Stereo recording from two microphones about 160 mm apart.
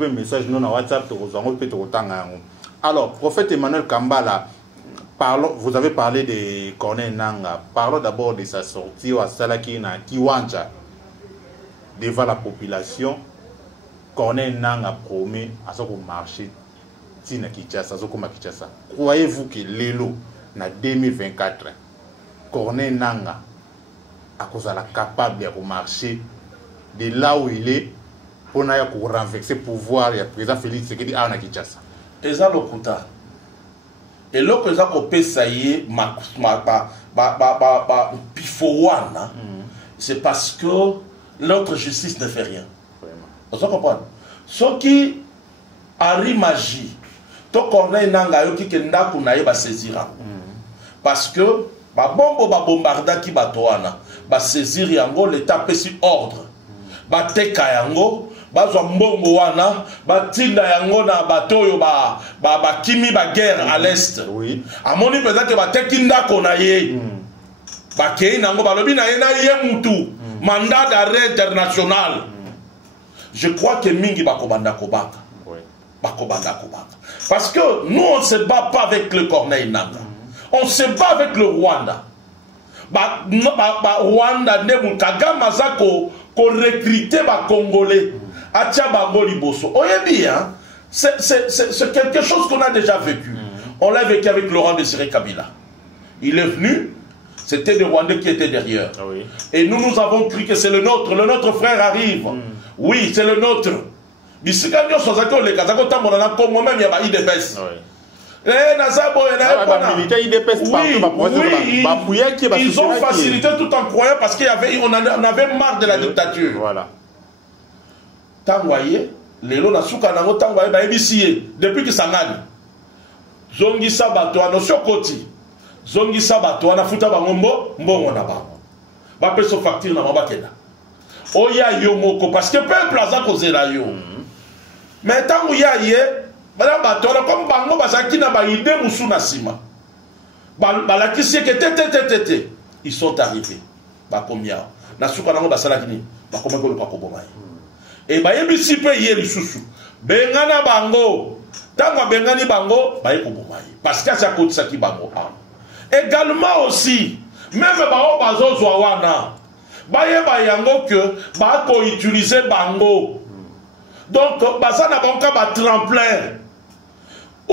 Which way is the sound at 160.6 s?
90° left.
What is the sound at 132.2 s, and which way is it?
Speech, 90° left.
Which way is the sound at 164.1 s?
90° left.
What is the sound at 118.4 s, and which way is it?
Speech, 90° left.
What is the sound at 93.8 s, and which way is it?
A man's voice, 90° left.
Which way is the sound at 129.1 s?
90° left.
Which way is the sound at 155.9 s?
90° left.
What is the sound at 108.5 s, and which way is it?
Speech, 90° left.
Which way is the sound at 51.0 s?
90° left.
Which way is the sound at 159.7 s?
90° left.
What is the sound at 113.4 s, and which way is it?
Speech, 90° left.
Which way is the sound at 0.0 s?
15° left (ahead or behind).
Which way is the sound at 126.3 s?
90° left.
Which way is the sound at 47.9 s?
90° left.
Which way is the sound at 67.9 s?
90° left.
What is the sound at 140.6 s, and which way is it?
Speech, 90° left.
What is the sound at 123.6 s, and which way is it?
Speech, 90° left.